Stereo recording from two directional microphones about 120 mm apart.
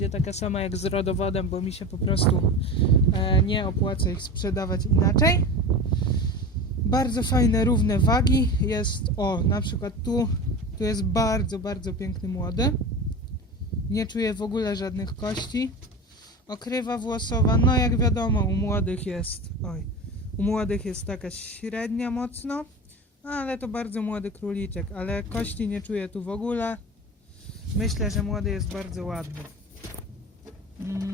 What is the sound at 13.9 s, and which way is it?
Speech, 30° left (ahead or behind).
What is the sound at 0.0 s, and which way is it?
Speech, 65° left (ahead or behind).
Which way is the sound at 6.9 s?
35° left (ahead or behind).